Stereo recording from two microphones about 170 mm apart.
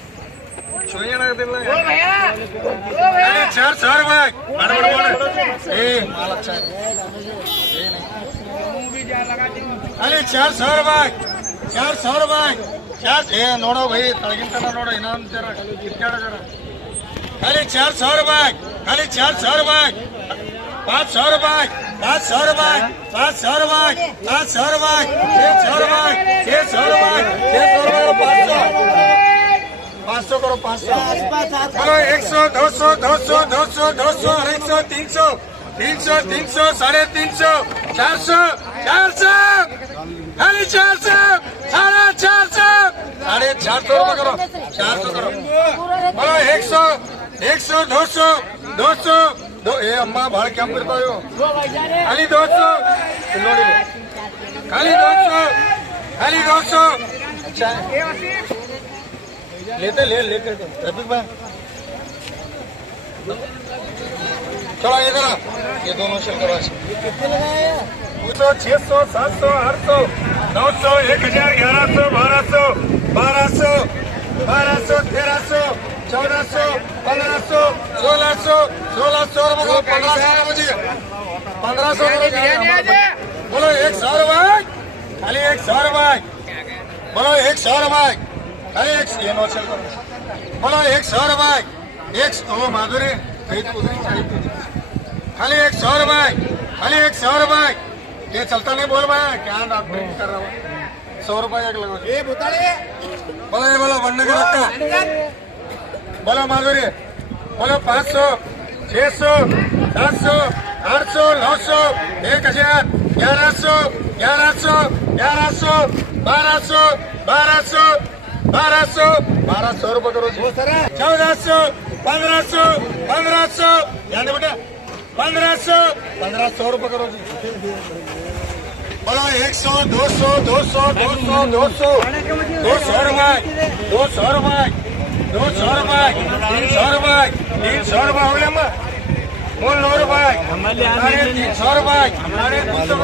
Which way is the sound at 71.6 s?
15° right (ahead or behind).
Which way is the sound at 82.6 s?
90° right.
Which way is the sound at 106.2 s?
30° right (ahead or behind).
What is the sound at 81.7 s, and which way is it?
A man's voice, 15° right (ahead or behind).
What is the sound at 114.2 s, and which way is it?
Speech, 30° right (ahead or behind).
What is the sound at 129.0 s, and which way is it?
Speech, 20° right (ahead or behind).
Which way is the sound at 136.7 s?
10° right (ahead or behind).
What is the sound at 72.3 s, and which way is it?
Vehicle, 15° right (ahead or behind).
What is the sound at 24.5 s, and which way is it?
A man's voice, 20° right (ahead or behind).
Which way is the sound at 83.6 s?
25° right (ahead or behind).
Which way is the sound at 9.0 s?
50° left (ahead or behind).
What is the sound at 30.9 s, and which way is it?
A man's voice, 20° right (ahead or behind).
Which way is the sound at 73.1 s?
20° right (ahead or behind).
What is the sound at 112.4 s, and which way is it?
Speech, 10° right (ahead or behind).